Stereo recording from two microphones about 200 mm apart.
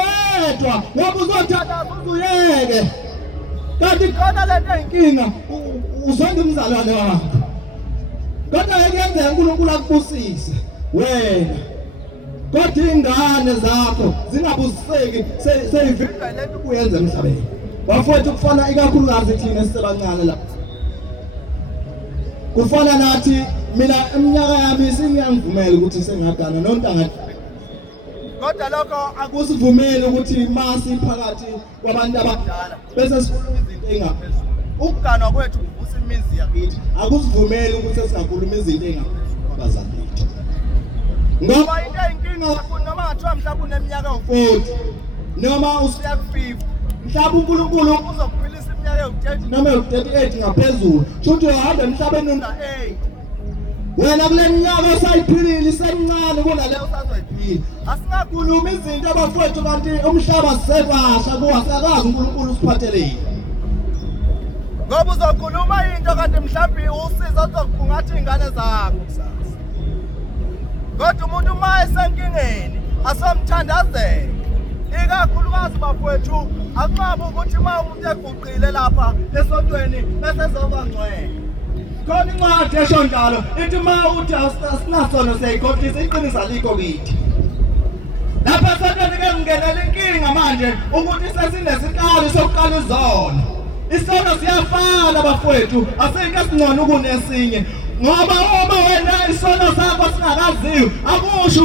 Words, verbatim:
etwa wabuzothatha uzuyeke kanti khona lento inkinga uzonke umzalwane wakho kodwa yekenzeka uNkulunkulu akubusise wena kodwa ingane zakho zingabusiseki seyivimba lento kuyenza emhlabeni bafowethu kufana ikakhulukazi thina sisebancane la kufana nathi mina eminyaka yami singiyangivumela ukuthi sengadana nontanga kodwa lokho akusivumeli ukuthi masi phakathi kwabantu abadala bese sikhuluma izinto engaphezulu ukuganwa kwethu usimizi yakithi akusivumeli ukuthi singakhuluma izinto engaphezulu kwabazali bethu ngoba into inkinga noma ngathiwa mhlawumbe uneminyaka u-forty noma usiya ku-fifty mhlawumbe uNkulunkulu uzokuphilisa iminyaka ewu-thirty noma ewu-thirty-eight ngaphezulu shothi uhambe emhlabeni una-eight wena kule minyaka osayiphilile isemncane kunaleyo usazoyiphila asingakhuluma izinto abafowethu kanti umhlaba sisebasha kuwasakazi uNkulunkulu usiphatheleni ngoba uzokhuluma into kanti mhlawumbe usizo ozokungathi ingane zakho kusasa kodwa umuntu uma esenkingeni asomthandazeke ikakhulukazi bafowethu akunqaba ukuthi uma umuntu eguqile lapha esontweni bese ezoba ngcwele khona incwadi esho njalo ithi uma uthi asinasono siyayikhohlisa iqiniso alikho kithi lapha esontweni ke kungenela inkinga manje ukuthi sesinesikali sokuqala izono isono siyafana bafowethu asike singcono kunesinye ngoba uma wena isono sakho singakaziyo akusho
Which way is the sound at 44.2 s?
35° left (ahead or behind).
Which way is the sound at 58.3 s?
35° left (ahead or behind).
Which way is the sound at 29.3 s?
35° left (ahead or behind).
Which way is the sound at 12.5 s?
35° left (ahead or behind).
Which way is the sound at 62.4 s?
35° left (ahead or behind).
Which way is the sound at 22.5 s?
35° left (ahead or behind).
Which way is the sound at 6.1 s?
35° left (ahead or behind).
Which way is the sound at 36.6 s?
35° left (ahead or behind).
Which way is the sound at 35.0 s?
5° left (ahead or behind).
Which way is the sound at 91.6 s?
35° left (ahead or behind).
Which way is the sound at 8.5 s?
35° left (ahead or behind).